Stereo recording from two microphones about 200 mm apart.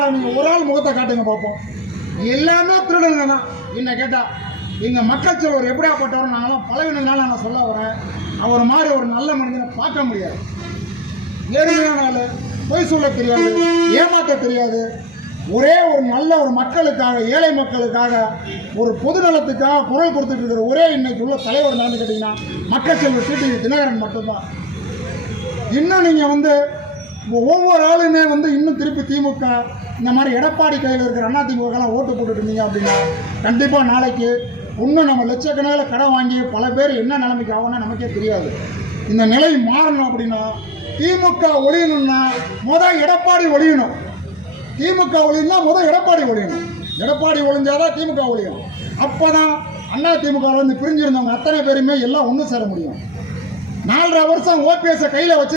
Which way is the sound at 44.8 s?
45° right (ahead or behind).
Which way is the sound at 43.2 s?
50° right (ahead or behind).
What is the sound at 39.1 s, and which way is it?
A man's voice, 50° right (ahead or behind).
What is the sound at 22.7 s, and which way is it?
A man's voice, 50° right (ahead or behind).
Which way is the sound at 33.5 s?
50° right (ahead or behind).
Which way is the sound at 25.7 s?
45° right (ahead or behind).